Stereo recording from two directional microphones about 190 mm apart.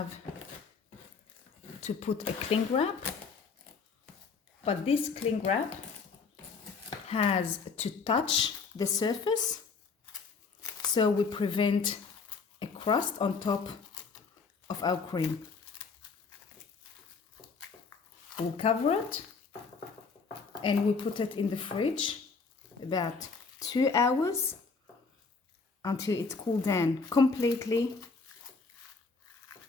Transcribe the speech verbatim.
to put a cling wrap, but this cling wrap has to touch the surface, so we prevent a crust on top of our cream. We'll cover it and we put it in the fridge about two hours until it's cooled down completely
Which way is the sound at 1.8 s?
35° left (ahead or behind).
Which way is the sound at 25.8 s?
15° left (ahead or behind).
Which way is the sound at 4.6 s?
30° left (ahead or behind).